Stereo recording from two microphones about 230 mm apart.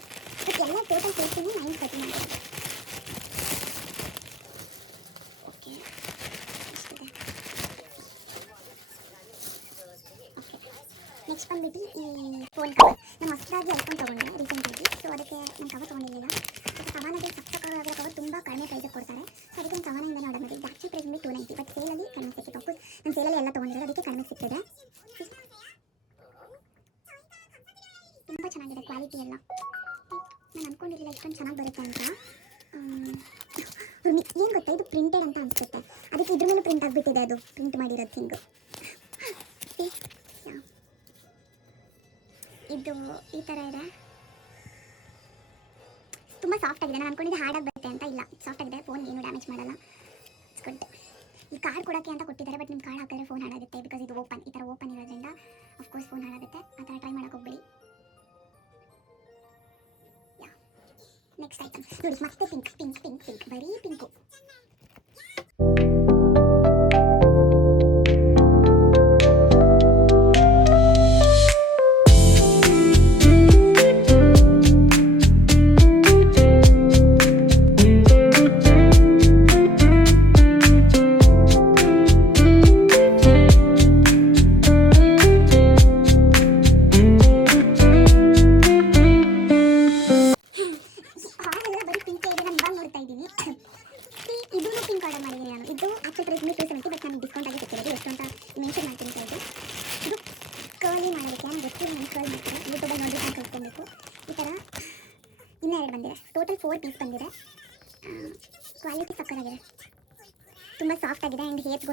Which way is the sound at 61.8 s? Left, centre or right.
Centre.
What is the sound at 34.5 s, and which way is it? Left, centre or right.
Speech, centre.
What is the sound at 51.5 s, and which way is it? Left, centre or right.
Speech, centre.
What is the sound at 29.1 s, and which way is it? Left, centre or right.
Speech, centre.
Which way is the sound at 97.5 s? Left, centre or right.
Centre.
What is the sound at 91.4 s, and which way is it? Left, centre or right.
Typing, centre.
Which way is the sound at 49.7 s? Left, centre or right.
Centre.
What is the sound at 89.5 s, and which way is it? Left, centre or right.
Music, centre.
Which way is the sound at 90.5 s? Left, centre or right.
Centre.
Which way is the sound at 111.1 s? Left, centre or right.
Centre.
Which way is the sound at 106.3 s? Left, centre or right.
Right.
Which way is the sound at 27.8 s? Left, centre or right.
Centre.